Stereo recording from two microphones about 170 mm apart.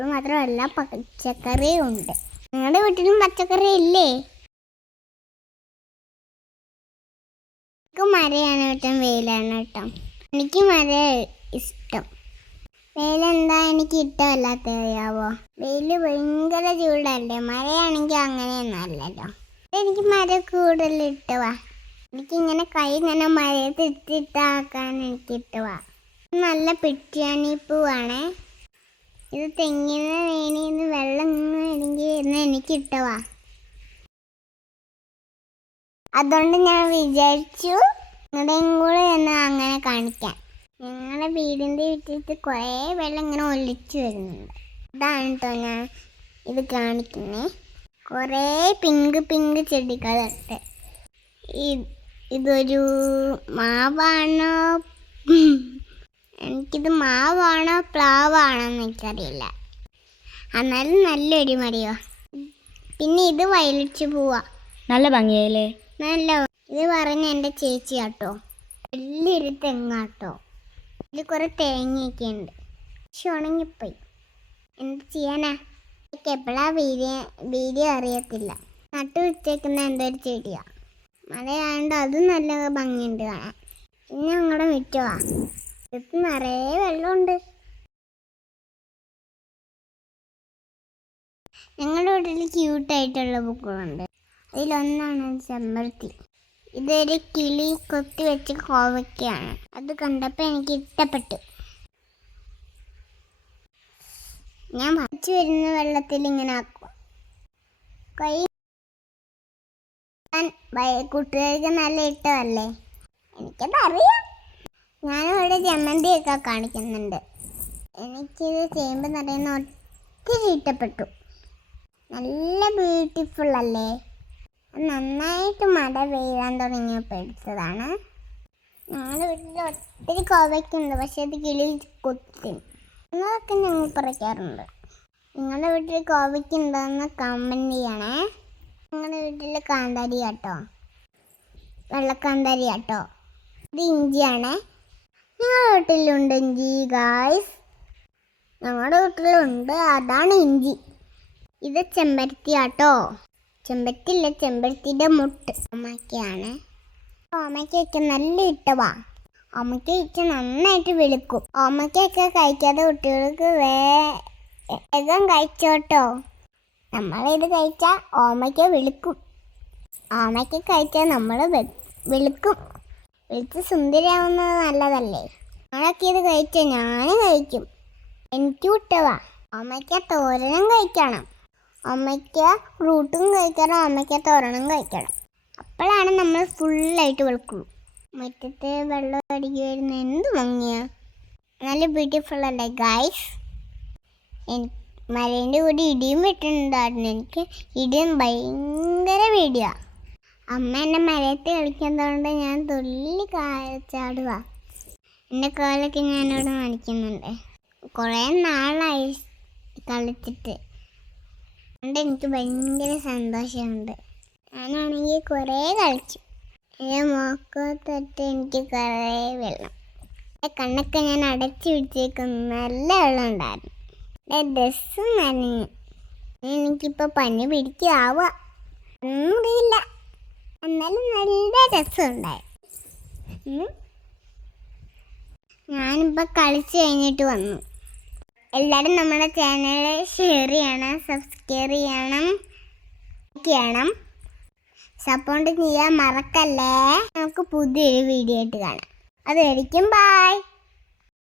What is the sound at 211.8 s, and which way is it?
A child's voice, centre (ahead or behind).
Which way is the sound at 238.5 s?
10° left (ahead or behind).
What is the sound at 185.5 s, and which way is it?
A child's voice, centre (ahead or behind).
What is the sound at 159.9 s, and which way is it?
A child's voice, 15° left (ahead or behind).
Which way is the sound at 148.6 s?
15° left (ahead or behind).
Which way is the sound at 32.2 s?
5° right (ahead or behind).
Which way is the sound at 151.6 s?
5° left (ahead or behind).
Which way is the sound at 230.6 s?
10° left (ahead or behind).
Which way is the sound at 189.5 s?
25° left (ahead or behind).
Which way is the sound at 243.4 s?
10° left (ahead or behind).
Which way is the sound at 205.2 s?
Centre (ahead or behind).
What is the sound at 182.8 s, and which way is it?
A child's voice, 20° left (ahead or behind).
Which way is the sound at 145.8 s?
10° right (ahead or behind).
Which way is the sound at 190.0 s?
10° left (ahead or behind).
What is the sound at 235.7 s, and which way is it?
A child's voice, 10° left (ahead or behind).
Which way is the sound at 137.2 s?
15° left (ahead or behind).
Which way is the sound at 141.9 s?
20° left (ahead or behind).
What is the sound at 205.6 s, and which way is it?
A child's voice, centre (ahead or behind).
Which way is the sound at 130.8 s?
5° left (ahead or behind).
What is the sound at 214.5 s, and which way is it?
A child's voice, 10° left (ahead or behind).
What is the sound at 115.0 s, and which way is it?
A child's voice, 15° left (ahead or behind).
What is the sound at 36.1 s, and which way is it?
A child's voice, 15° left (ahead or behind).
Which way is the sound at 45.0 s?
10° left (ahead or behind).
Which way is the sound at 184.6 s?
15° right (ahead or behind).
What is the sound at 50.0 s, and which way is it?
A child's voice, 10° right (ahead or behind).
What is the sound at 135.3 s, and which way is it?
A child's voice, 10° left (ahead or behind).